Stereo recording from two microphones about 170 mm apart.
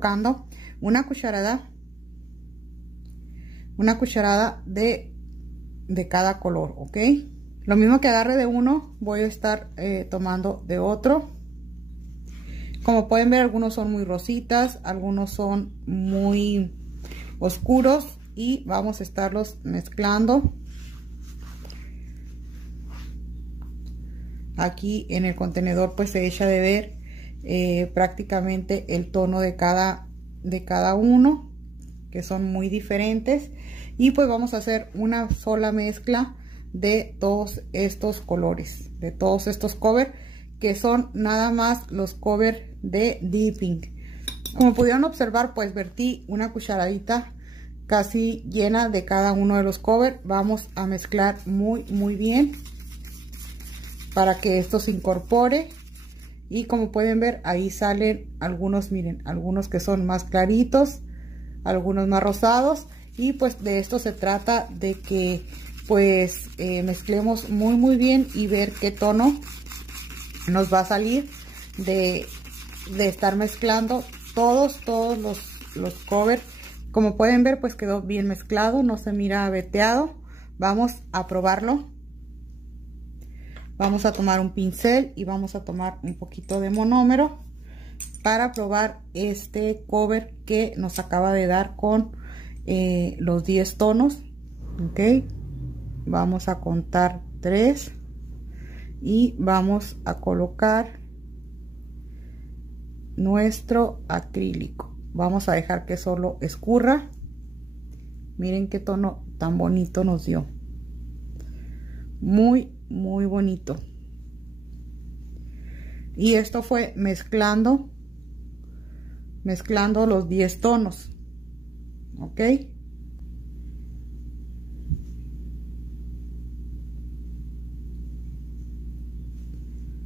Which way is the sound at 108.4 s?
20° right (ahead or behind).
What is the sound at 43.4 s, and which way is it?
A woman's voice, 25° right (ahead or behind).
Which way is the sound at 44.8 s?
20° right (ahead or behind).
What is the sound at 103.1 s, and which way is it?
Speech, 20° right (ahead or behind).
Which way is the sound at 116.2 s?
30° right (ahead or behind).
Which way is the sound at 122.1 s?
20° right (ahead or behind).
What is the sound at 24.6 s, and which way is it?
Speech, 35° right (ahead or behind).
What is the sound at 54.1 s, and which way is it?
A woman's voice, 25° right (ahead or behind).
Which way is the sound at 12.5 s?
30° right (ahead or behind).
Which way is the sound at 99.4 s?
15° right (ahead or behind).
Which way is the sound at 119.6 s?
30° right (ahead or behind).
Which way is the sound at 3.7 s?
30° right (ahead or behind).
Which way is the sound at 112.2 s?
25° right (ahead or behind).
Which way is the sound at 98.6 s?
15° right (ahead or behind).